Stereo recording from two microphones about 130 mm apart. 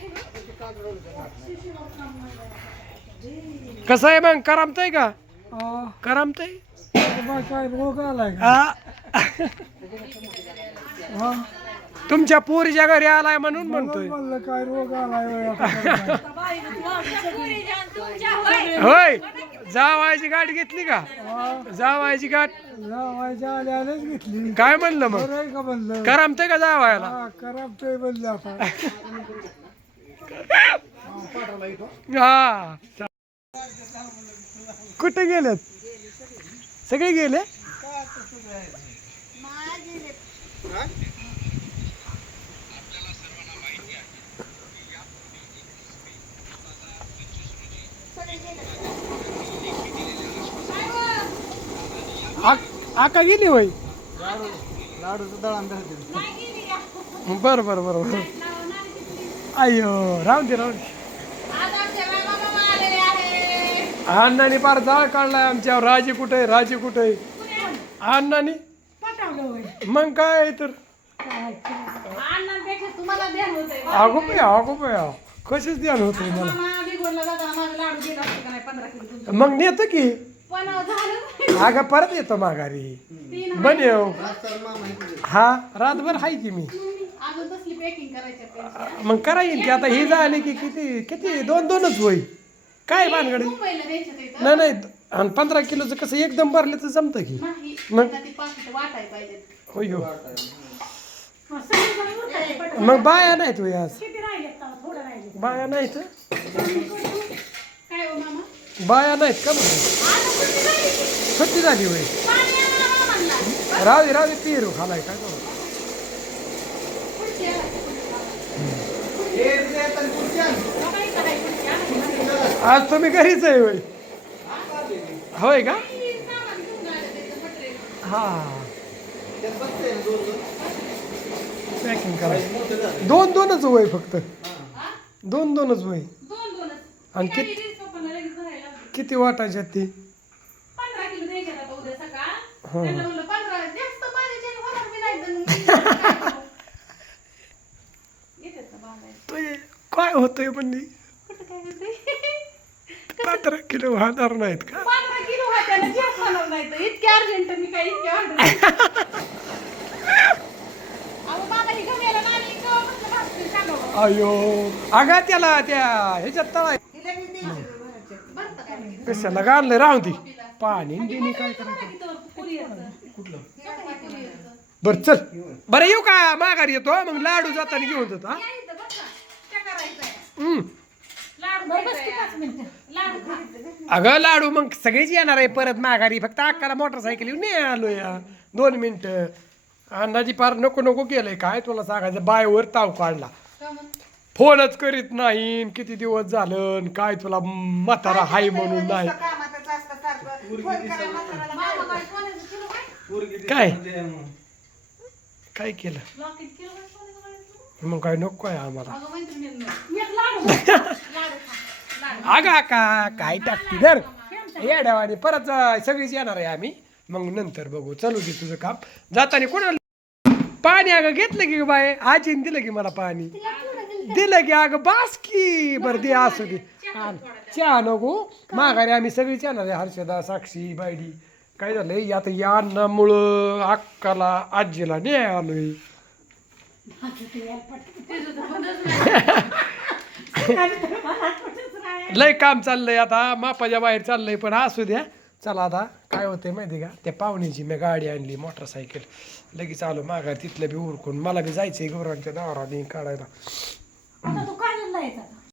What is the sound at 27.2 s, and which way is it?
Speech, 30° left (ahead or behind).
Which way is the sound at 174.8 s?
40° left (ahead or behind).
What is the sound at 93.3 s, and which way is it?
A woman's voice, 15° left (ahead or behind).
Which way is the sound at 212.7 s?
15° left (ahead or behind).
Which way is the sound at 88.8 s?
Centre (ahead or behind).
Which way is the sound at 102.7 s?
20° left (ahead or behind).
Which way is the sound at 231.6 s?
30° left (ahead or behind).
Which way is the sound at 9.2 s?
15° right (ahead or behind).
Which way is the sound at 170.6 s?
10° right (ahead or behind).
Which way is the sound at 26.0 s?
5° left (ahead or behind).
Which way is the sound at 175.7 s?
20° left (ahead or behind).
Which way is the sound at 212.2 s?
5° right (ahead or behind).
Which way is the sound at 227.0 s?
45° left (ahead or behind).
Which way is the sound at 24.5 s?
Centre (ahead or behind).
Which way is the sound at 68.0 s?
10° left (ahead or behind).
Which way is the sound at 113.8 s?
30° left (ahead or behind).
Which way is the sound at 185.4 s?
10° left (ahead or behind).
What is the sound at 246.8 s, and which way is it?
A man's voice, 5° left (ahead or behind).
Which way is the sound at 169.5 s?
5° left (ahead or behind).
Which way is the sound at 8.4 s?
5° left (ahead or behind).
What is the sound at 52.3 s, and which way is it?
Speech, 40° left (ahead or behind).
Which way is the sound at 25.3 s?
25° left (ahead or behind).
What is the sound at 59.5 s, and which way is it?
A man's voice, 25° left (ahead or behind).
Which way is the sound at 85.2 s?
20° left (ahead or behind).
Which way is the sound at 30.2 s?
5° left (ahead or behind).